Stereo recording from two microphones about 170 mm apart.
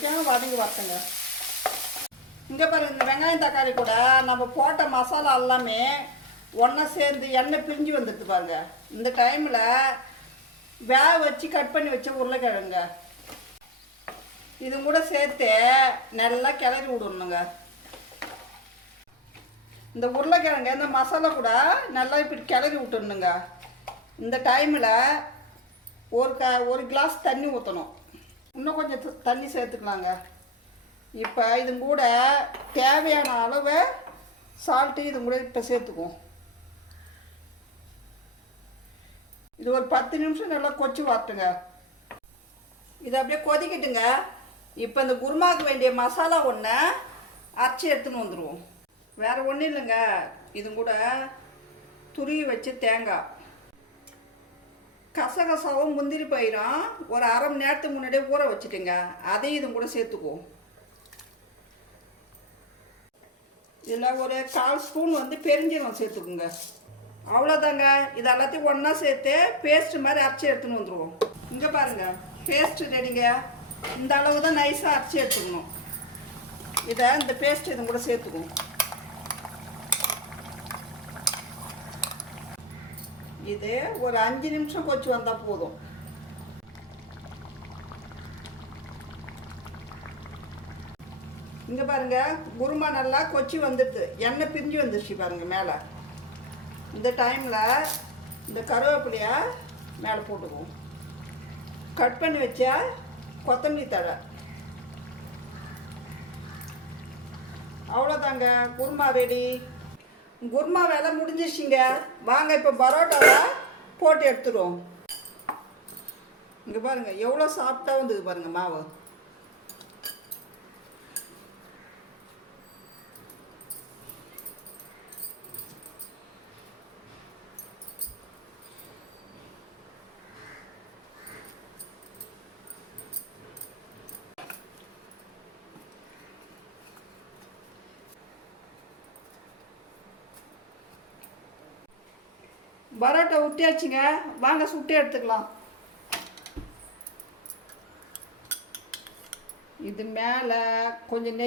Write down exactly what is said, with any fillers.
வதங்கி வரட்டுங்க. இங்கே பாருங்கள், இந்த வெங்காயம் தக்காளி கூட நம்ம போட்ட மசாலா எல்லாமே ஒன்றா சேர்ந்து எண்ணெய் பிரிஞ்சு வந்துடுது பாருங்க. இந்த டைமில் வேக வச்சு கட் பண்ணி வச்ச உருளைக்கிழங்க இது கூட சேர்த்து நல்லா கிளறி விடணுங்க. இந்த உருளைக்கிழங்க இந்த மசாலா கூட நல்லா இப்படி கிளறி விட்டுடணுங்க. இந்த டைமில் ஒரு க ஒரு கிளாஸ் தண்ணி ஊற்றணும். இன்னும் கொஞ்சம் தண்ணி சேர்த்துக்கலாங்க. இப்போ இது கூட தேவையான அளவு சால்ட்டு இது கூட இப்போ சேர்த்துக்குவோம். இது ஒரு பத்து நிமிஷம் நல்லா கொச்சி வாட்டுங்க. இது அப்படியே கொதிக்கிட்டுங்க. இப்போ இந்த குருமாவுக்கு வேண்டிய மசாலா ஒன்று அரைச்சி எடுத்துன்னு வந்துடுவோம். வேறு ஒன்றும் இல்லைங்க, இது கூட துருவி வச்சு தேங்காய், கசகசாவும் முந்திரி பயிரும் ஒரு அரை மணி நேரத்துக்கு முன்னாடியே ஊற வச்சுட்டுங்க. அதையும் இது கூட சேர்த்துக்குவோம். இதில் ஒரு கால் ஸ்பூன் வந்து பெருஞ்சீரகம் சேர்த்துக்குங்க. அவ்வளோதாங்க. இது எல்லாத்தையும் ஒன்றா சேர்த்து பேஸ்ட்டு மாதிரி அரைச்சி எடுத்துன்னு வந்துடுவோம். இங்கே பாருங்கள், பேஸ்ட்டு ரெடிங்க. இந்த அளவு தான் நைஸாக அரைச்சி எடுத்துக்கணும். இதை இந்த பேஸ்ட்டு இது கூட சேர்த்துக்குவோம். இது ஒரு அஞ்சு நிமிஷம் கொச்சி வந்தால் போதும். இங்கே பாருங்கள், குருமா நல்லா கொச்சி வந்துடுது, எண்ணெய் பிரிஞ்சு வந்துடுச்சு பாருங்கள் மேலே. இந்த டைமில் இந்த கருவேப்பிலையை மேலே போட்டுக்குவோம். கட் பண்ணி வச்சா கொத்தமல்லி தழை. அவ்வளோதாங்க, குருமா ரெடி. குருமா வேலை முடிஞ்சிச்சிங்க. வாங்க இப்போ பரோட்டாவை போட்டு எடுத்துருவோம். இங்கே பாருங்கள் எவ்வளோ சாஃப்டாக வந்தது பாருங்கள் மாவு. பரோட்டா விட்டியாச்சுங்க. வாங்க சுட்டி எடுத்துக்கலாம். இது மேலே கொஞ்சம் நெய்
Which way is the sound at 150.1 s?
45° left (ahead or behind).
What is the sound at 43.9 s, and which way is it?
Speech, 35° left (ahead or behind).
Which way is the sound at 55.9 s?
55° left (ahead or behind).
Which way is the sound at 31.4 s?
40° left (ahead or behind).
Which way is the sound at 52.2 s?
50° left (ahead or behind).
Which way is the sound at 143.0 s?
55° left (ahead or behind).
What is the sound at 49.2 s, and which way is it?
Speech, 50° left (ahead or behind).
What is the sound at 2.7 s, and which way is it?
Speech, 40° left (ahead or behind).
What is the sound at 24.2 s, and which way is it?
Speech, 40° left (ahead or behind).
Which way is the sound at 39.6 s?
35° left (ahead or behind).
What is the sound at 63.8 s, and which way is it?
Speech, 45° left (ahead or behind).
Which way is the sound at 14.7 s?
35° left (ahead or behind).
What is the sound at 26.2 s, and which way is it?
Speech, 40° left (ahead or behind).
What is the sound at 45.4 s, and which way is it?
Speech, 40° left (ahead or behind).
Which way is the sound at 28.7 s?
40° left (ahead or behind).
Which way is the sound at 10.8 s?
40° left (ahead or behind).